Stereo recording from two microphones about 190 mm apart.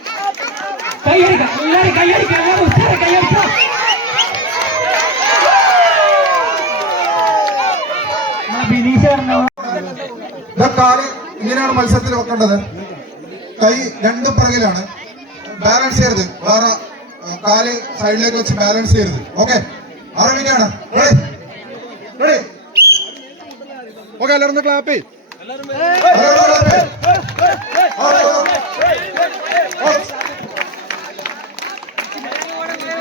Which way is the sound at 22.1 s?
60° right (ahead or behind).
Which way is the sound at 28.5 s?
55° left (ahead or behind).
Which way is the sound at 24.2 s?
55° right (ahead or behind).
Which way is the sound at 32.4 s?
65° left (ahead or behind).